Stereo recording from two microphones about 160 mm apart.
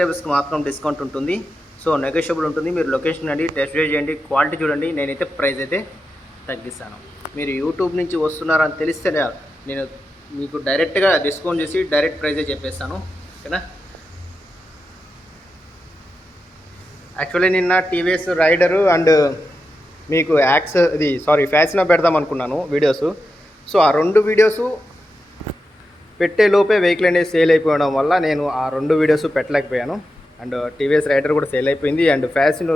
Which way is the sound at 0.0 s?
10° left (ahead or behind).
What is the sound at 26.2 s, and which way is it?
A man's voice, centre (ahead or behind).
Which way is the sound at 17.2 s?
5° left (ahead or behind).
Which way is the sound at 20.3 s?
15° left (ahead or behind).